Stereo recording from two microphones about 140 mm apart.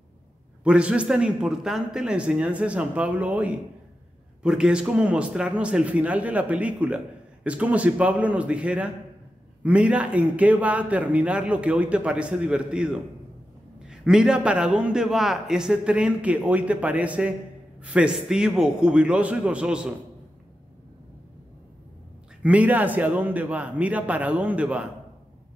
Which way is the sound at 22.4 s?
10° right (ahead or behind).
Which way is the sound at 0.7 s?
5° right (ahead or behind).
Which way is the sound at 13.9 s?
5° right (ahead or behind).